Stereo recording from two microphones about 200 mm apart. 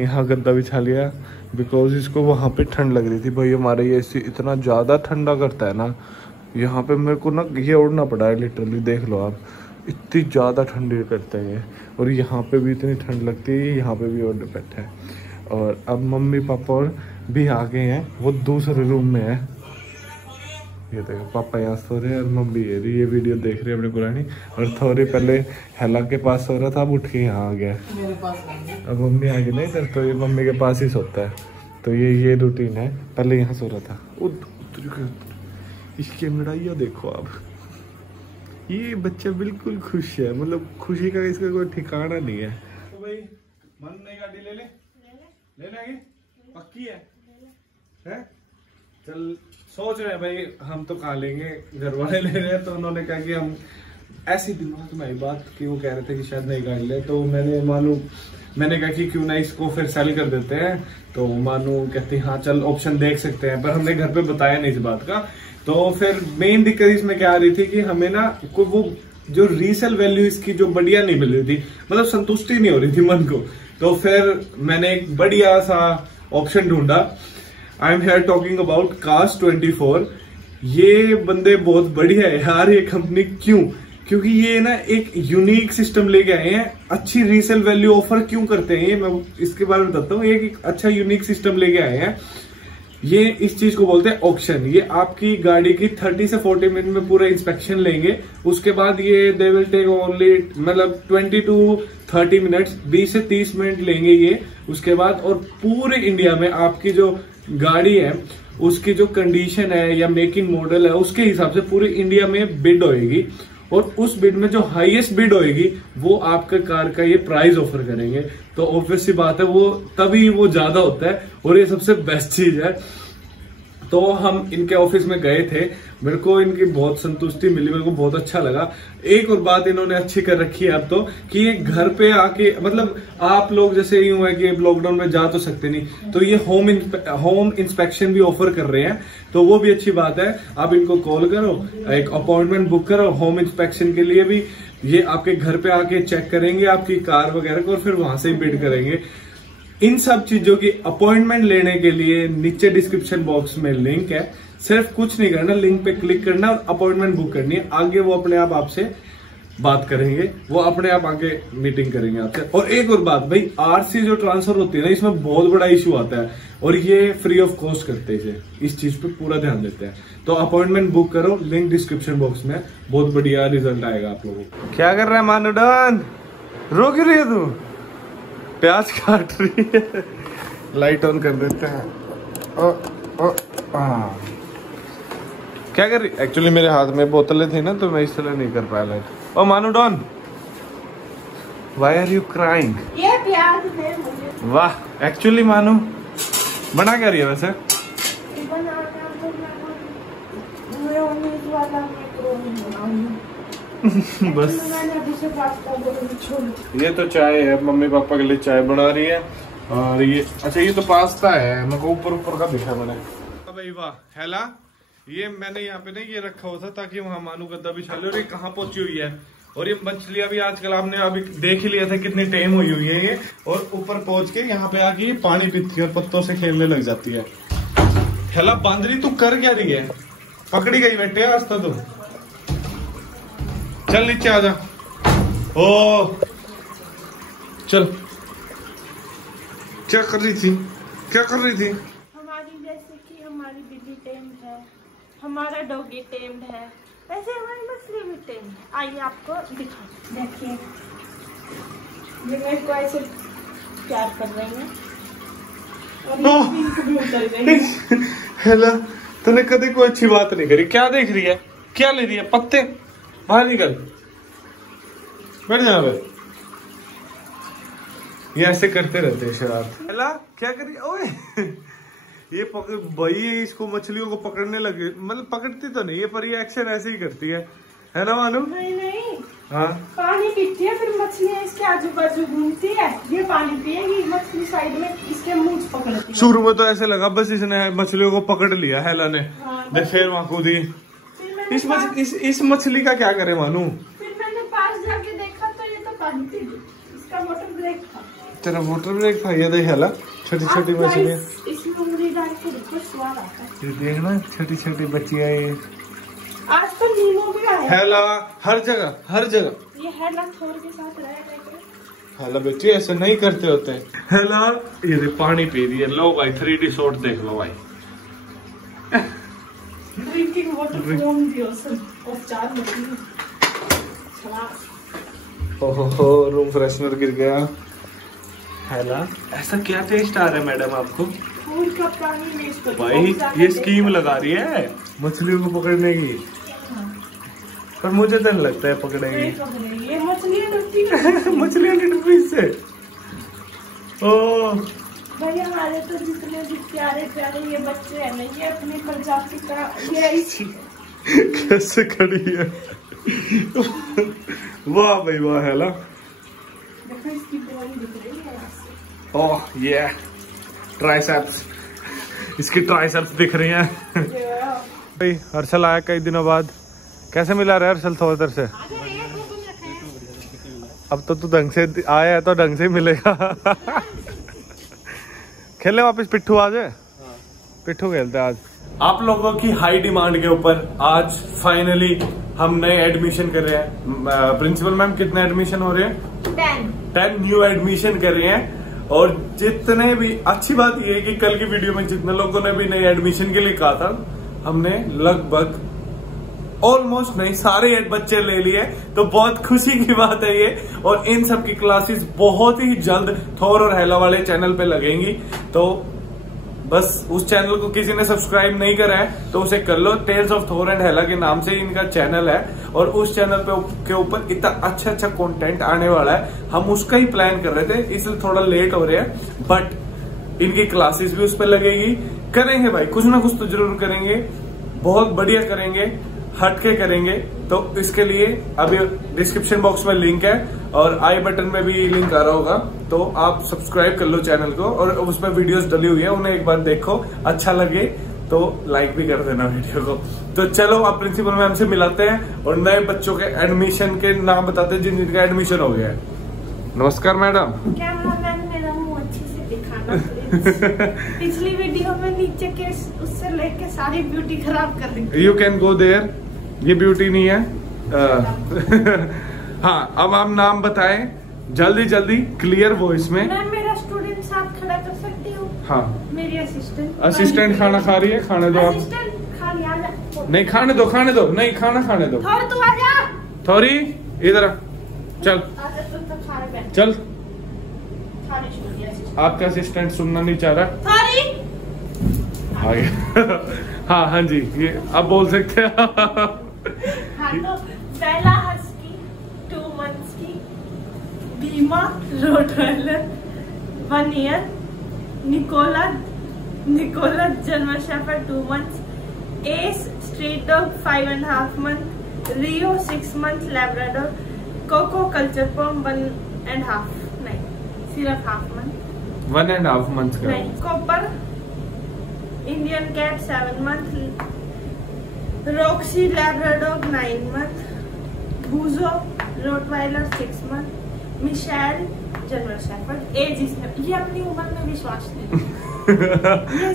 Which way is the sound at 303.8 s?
10° left (ahead or behind).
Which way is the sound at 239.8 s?
15° left (ahead or behind).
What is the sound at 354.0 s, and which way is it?
Speech, 10° left (ahead or behind).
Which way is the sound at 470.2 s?
25° left (ahead or behind).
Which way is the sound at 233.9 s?
5° right (ahead or behind).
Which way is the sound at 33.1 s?
15° left (ahead or behind).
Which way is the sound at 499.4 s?
5° left (ahead or behind).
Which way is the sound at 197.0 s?
15° left (ahead or behind).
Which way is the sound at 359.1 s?
10° left (ahead or behind).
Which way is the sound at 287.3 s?
10° left (ahead or behind).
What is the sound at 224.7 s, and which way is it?
Speech, 30° left (ahead or behind).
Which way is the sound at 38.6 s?
10° left (ahead or behind).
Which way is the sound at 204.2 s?
Centre (ahead or behind).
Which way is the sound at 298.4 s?
5° left (ahead or behind).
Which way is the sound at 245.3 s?
5° left (ahead or behind).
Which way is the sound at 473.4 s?
15° left (ahead or behind).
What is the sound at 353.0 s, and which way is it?
Speech, 45° left (ahead or behind).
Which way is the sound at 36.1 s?
10° left (ahead or behind).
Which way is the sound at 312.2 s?
20° left (ahead or behind).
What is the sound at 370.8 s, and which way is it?
A man's voice, 15° left (ahead or behind).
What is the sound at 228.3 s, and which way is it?
A man's voice, 35° left (ahead or behind).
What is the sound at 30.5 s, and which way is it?
A man's voice, 15° left (ahead or behind).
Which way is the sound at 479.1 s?
15° left (ahead or behind).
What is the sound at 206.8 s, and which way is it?
A man's voice, 10° left (ahead or behind).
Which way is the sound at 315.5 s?
5° right (ahead or behind).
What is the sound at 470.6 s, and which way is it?
Speech, 10° left (ahead or behind).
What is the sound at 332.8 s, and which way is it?
Speech, centre (ahead or behind).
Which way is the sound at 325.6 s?
10° left (ahead or behind).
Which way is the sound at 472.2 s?
Centre (ahead or behind).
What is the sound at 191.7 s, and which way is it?
A man's voice, 15° left (ahead or behind).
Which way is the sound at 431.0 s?
15° left (ahead or behind).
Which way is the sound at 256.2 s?
15° left (ahead or behind).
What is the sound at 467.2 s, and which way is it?
Speech, 15° left (ahead or behind).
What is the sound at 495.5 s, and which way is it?
A woman's voice, centre (ahead or behind).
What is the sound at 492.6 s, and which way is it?
A man's voice, 5° left (ahead or behind).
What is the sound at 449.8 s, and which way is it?
A woman's voice, 15° left (ahead or behind).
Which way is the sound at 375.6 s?
10° left (ahead or behind).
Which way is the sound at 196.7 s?
Centre (ahead or behind).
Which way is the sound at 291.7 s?
Centre (ahead or behind).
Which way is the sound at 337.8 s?
15° left (ahead or behind).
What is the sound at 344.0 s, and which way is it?
Speech, 10° left (ahead or behind).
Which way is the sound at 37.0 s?
10° left (ahead or behind).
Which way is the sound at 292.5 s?
15° left (ahead or behind).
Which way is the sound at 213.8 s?
Centre (ahead or behind).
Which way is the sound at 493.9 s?
Centre (ahead or behind).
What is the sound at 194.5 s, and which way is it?
A man's voice, 5° left (ahead or behind).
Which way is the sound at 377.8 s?
10° left (ahead or behind).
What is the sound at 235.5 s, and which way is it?
A man's voice, centre (ahead or behind).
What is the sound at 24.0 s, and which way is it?
A man's voice, 20° left (ahead or behind).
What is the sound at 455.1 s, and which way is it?
A man's voice, 25° left (ahead or behind).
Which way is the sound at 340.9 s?
10° left (ahead or behind).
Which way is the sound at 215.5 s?
5° left (ahead or behind).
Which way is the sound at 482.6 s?
15° left (ahead or behind).